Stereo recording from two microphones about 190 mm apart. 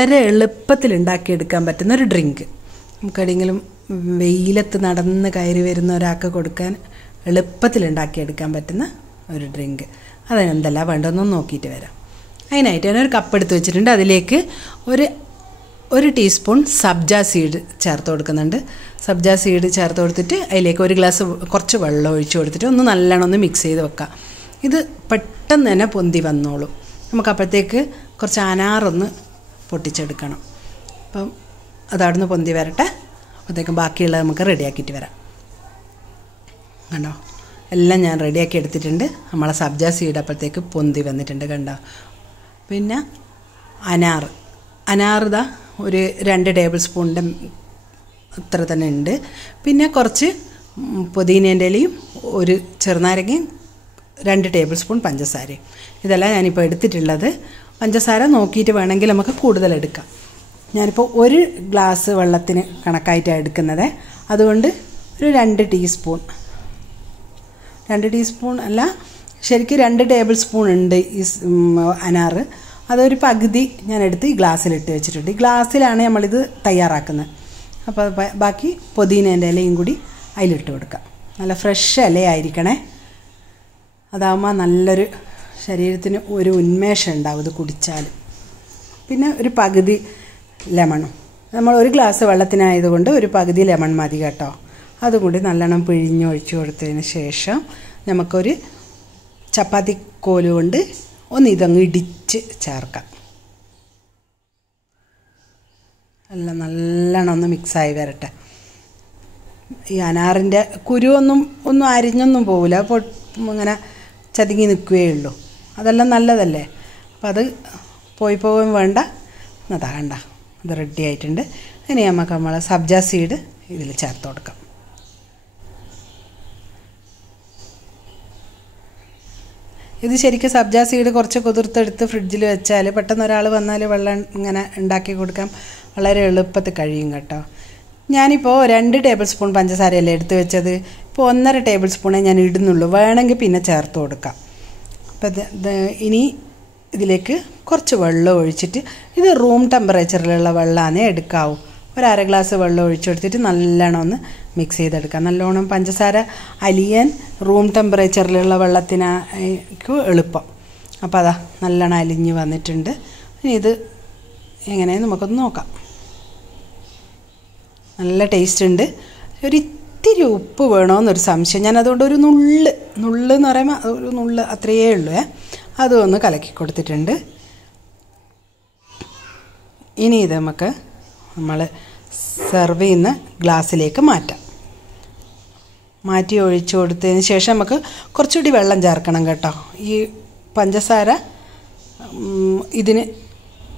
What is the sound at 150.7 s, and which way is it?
A woman's voice, 5° left (ahead or behind).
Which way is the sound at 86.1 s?
5° left (ahead or behind).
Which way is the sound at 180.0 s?
5° left (ahead or behind).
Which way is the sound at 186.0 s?
Centre (ahead or behind).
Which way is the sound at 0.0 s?
Centre (ahead or behind).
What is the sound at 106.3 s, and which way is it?
A woman's voice, 5° left (ahead or behind).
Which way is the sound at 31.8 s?
Centre (ahead or behind).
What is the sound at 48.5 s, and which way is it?
Speech, centre (ahead or behind).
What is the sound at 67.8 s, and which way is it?
Speech, 5° left (ahead or behind).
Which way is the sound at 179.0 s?
Centre (ahead or behind).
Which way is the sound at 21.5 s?
Centre (ahead or behind).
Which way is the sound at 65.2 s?
5° left (ahead or behind).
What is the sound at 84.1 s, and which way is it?
Speech, 5° left (ahead or behind).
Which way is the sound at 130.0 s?
Centre (ahead or behind).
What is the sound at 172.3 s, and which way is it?
A woman's voice, centre (ahead or behind).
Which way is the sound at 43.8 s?
5° left (ahead or behind).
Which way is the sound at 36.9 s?
Centre (ahead or behind).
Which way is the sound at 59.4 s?
15° left (ahead or behind).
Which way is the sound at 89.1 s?
10° left (ahead or behind).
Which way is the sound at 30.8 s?
Centre (ahead or behind).